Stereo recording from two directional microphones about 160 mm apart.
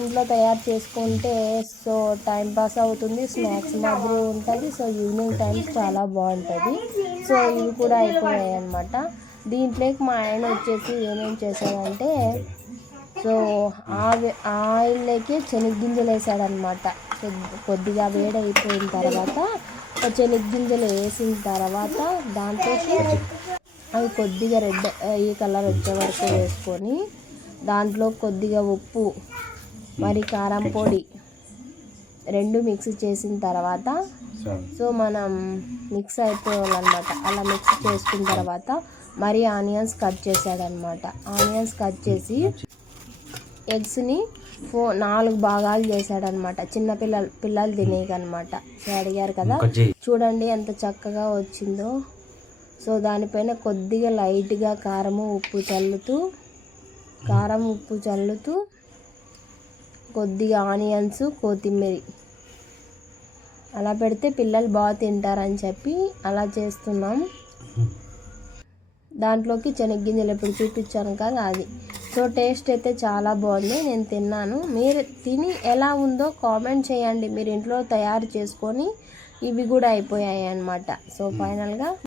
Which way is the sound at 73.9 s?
20° left (ahead or behind).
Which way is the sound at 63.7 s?
20° left (ahead or behind).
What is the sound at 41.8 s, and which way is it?
A woman's voice, 15° left (ahead or behind).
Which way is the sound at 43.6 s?
20° left (ahead or behind).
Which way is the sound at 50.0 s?
15° left (ahead or behind).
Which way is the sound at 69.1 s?
20° left (ahead or behind).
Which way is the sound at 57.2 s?
15° left (ahead or behind).